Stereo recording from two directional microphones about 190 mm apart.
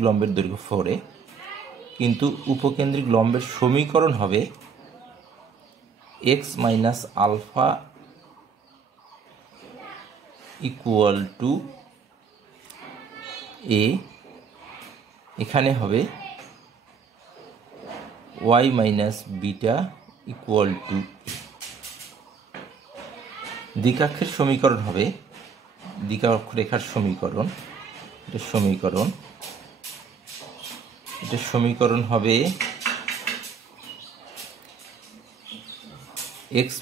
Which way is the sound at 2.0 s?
25° right (ahead or behind).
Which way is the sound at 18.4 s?
30° right (ahead or behind).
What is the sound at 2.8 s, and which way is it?
Speech, 30° right (ahead or behind).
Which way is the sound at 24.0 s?
20° right (ahead or behind).